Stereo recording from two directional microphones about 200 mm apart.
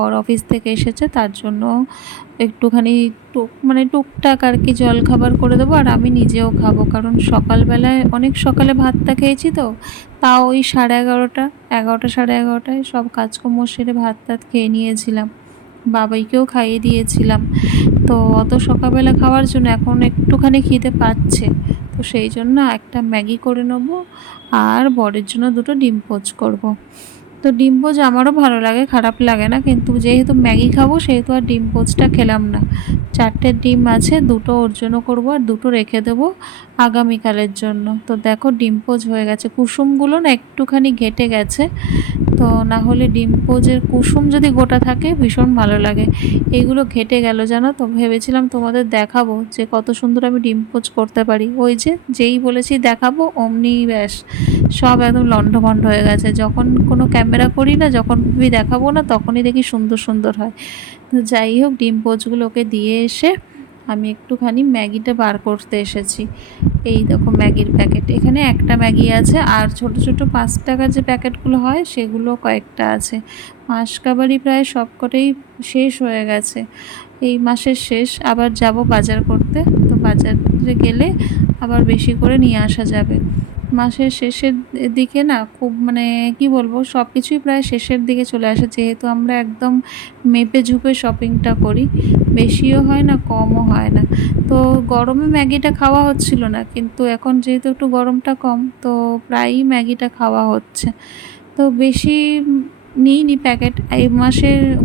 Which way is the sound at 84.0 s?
50° right (ahead or behind).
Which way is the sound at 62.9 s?
50° right (ahead or behind).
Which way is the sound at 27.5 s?
50° right (ahead or behind).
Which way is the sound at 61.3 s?
50° right (ahead or behind).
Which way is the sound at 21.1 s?
55° right (ahead or behind).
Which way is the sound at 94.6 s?
45° right (ahead or behind).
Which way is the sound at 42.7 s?
50° right (ahead or behind).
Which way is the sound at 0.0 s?
50° right (ahead or behind).